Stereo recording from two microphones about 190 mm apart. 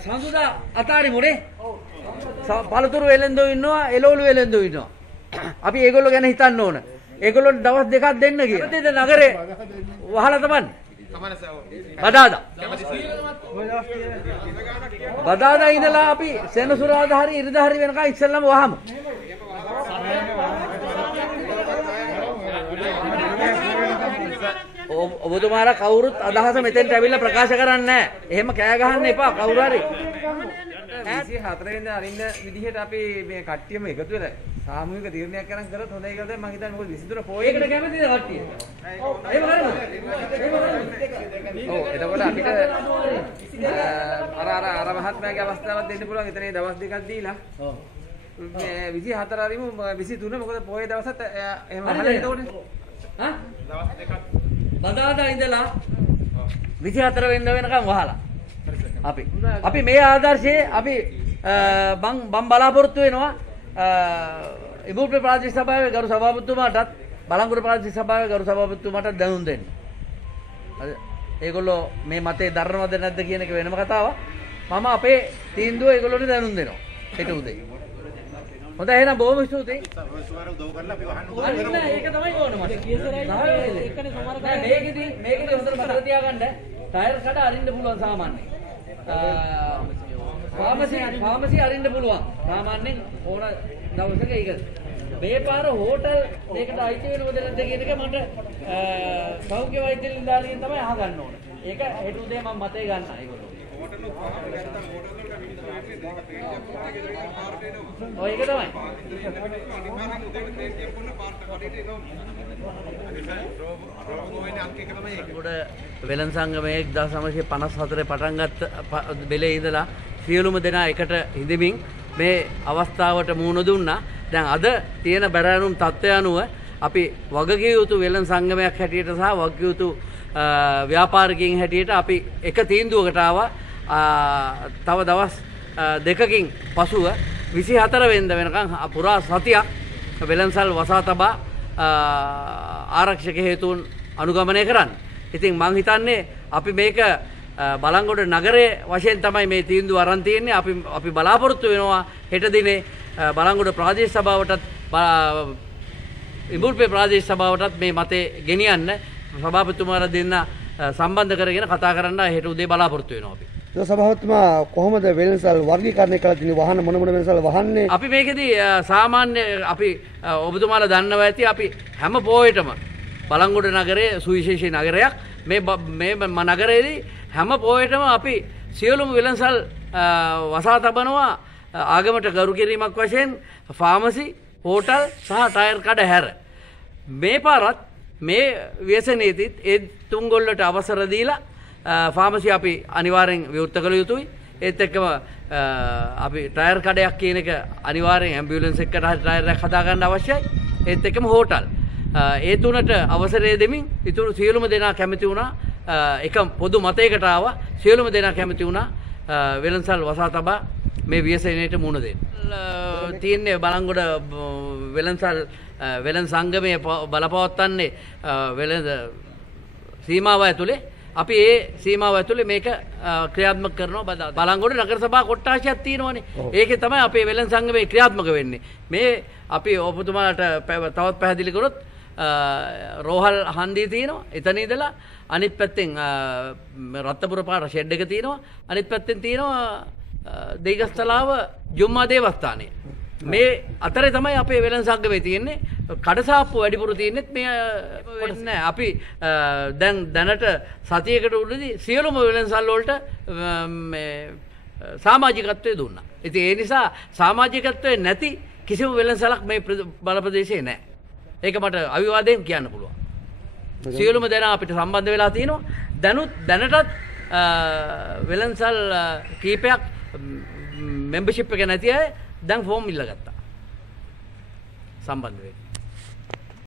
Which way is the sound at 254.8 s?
Centre (ahead or behind).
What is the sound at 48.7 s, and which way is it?
A man's voice, 10° right (ahead or behind).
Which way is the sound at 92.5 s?
55° right (ahead or behind).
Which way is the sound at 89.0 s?
60° right (ahead or behind).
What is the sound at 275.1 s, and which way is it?
A man's voice, centre (ahead or behind).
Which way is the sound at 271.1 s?
5° right (ahead or behind).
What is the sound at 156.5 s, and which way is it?
A man's voice, centre (ahead or behind).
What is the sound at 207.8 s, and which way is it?
A man's voice, 5° right (ahead or behind).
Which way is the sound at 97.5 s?
40° right (ahead or behind).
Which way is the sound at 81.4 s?
70° right (ahead or behind).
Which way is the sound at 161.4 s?
Centre (ahead or behind).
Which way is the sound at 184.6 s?
Centre (ahead or behind).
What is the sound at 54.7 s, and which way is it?
A man's voice, 60° left (ahead or behind).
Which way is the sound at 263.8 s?
Centre (ahead or behind).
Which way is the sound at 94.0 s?
55° right (ahead or behind).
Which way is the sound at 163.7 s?
20° right (ahead or behind).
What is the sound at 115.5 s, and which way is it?
A man's voice, 5° right (ahead or behind).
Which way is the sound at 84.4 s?
65° right (ahead or behind).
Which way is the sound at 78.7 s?
20° right (ahead or behind).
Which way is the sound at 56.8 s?
10° right (ahead or behind).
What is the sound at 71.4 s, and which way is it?
A man's voice, 20° right (ahead or behind).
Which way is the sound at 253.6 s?
Centre (ahead or behind).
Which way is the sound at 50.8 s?
Centre (ahead or behind).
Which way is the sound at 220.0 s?
Centre (ahead or behind).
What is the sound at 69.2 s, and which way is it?
A man's voice, 20° right (ahead or behind).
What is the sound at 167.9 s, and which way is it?
A man's voice, 5° right (ahead or behind).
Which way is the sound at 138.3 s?
5° right (ahead or behind).